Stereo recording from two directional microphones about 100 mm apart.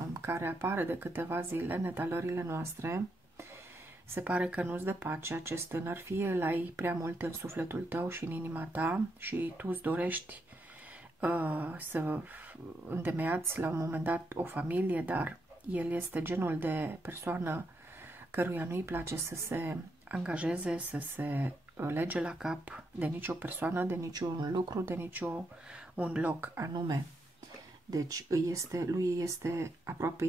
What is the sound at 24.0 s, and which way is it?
Speech, 40° right (ahead or behind).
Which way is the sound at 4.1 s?
15° right (ahead or behind).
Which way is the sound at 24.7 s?
25° right (ahead or behind).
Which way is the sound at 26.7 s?
45° right (ahead or behind).